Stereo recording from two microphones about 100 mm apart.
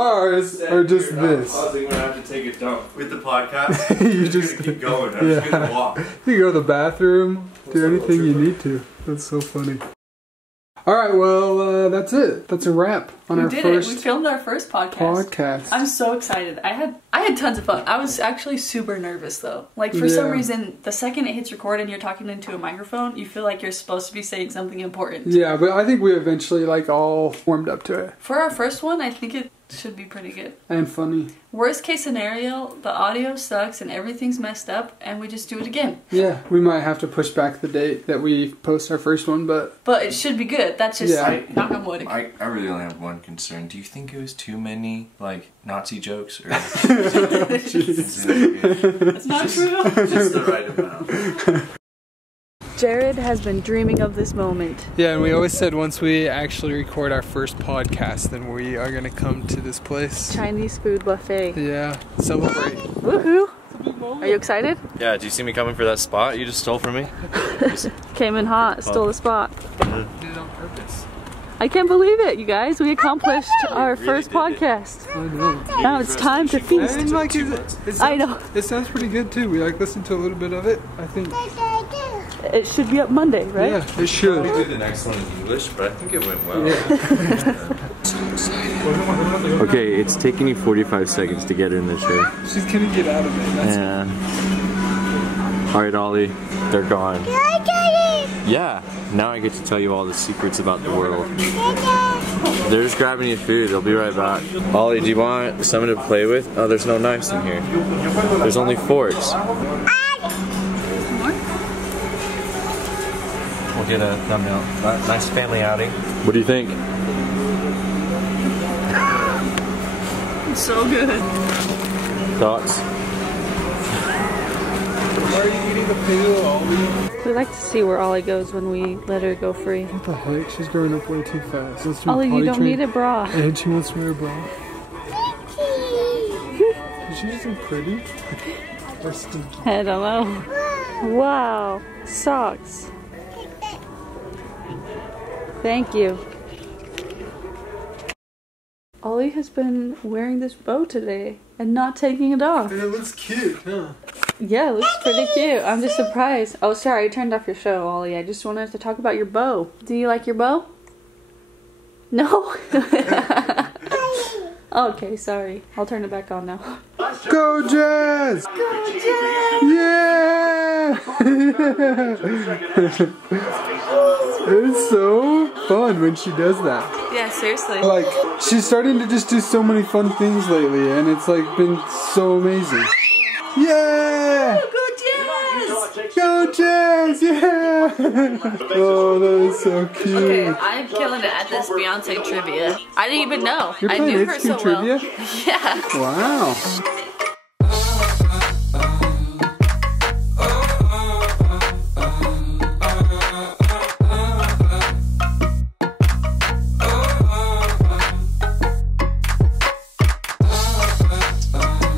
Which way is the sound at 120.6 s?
Centre (ahead or behind).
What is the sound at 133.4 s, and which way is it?
Speech, 45° right (ahead or behind).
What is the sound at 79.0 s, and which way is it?
Speech, 10° left (ahead or behind).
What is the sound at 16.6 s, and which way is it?
A woman's voice, centre (ahead or behind).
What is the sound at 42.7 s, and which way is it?
Speech, 5° left (ahead or behind).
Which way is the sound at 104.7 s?
5° right (ahead or behind).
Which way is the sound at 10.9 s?
5° right (ahead or behind).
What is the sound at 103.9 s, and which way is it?
Speech, 20° right (ahead or behind).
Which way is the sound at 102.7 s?
40° right (ahead or behind).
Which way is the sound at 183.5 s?
Centre (ahead or behind).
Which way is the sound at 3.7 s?
15° right (ahead or behind).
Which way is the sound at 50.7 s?
10° left (ahead or behind).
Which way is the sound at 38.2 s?
45° right (ahead or behind).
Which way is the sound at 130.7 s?
45° right (ahead or behind).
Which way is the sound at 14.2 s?
30° left (ahead or behind).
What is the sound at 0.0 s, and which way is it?
A woman's voice, centre (ahead or behind).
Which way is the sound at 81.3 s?
5° left (ahead or behind).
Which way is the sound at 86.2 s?
Centre (ahead or behind).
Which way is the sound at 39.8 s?
Centre (ahead or behind).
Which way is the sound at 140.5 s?
10° left (ahead or behind).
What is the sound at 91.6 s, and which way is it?
Speech, 30° right (ahead or behind).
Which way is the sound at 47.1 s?
5° right (ahead or behind).